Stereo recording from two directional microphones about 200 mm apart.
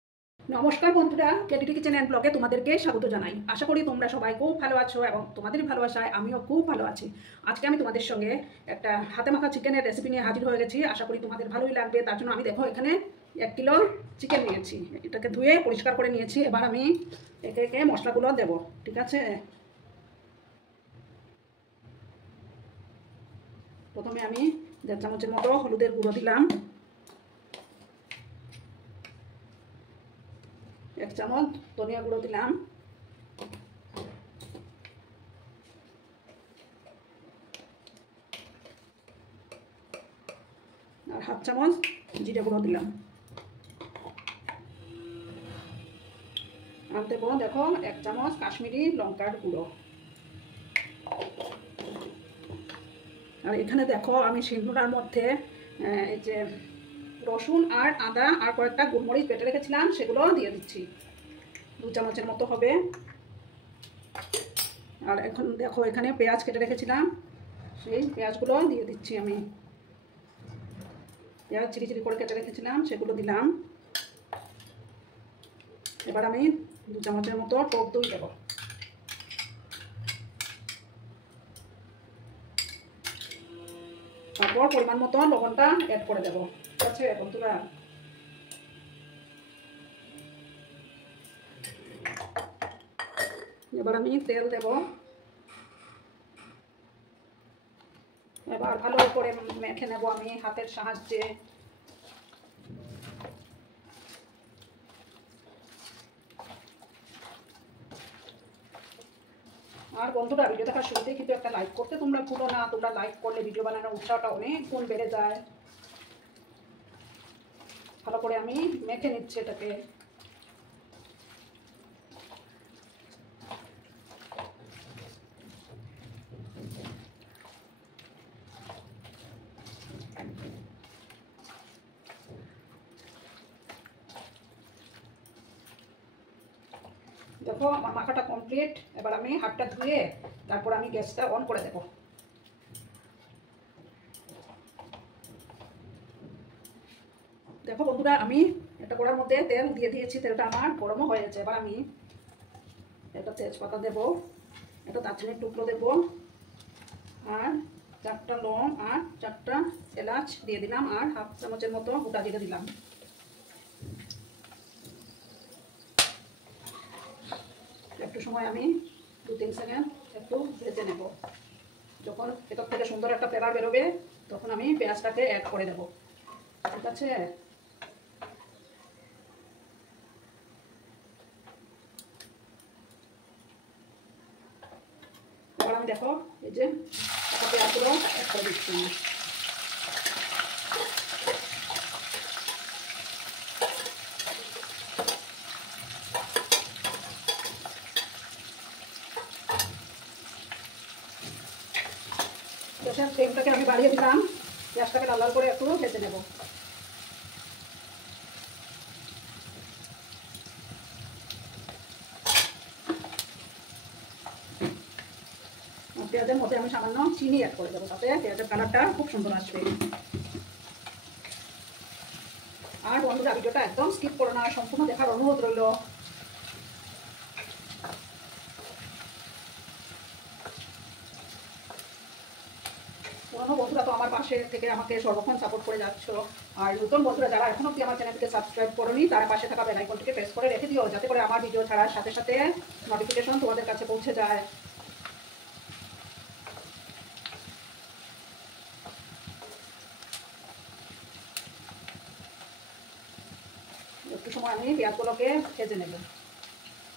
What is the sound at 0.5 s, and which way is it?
A woman's voice, 60° right (ahead or behind).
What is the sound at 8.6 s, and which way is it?
A woman's voice, 60° right (ahead or behind).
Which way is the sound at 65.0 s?
60° right (ahead or behind).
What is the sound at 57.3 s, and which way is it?
Speech, 55° right (ahead or behind).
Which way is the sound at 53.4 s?
55° right (ahead or behind).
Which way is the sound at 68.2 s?
50° right (ahead or behind).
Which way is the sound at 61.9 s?
55° right (ahead or behind).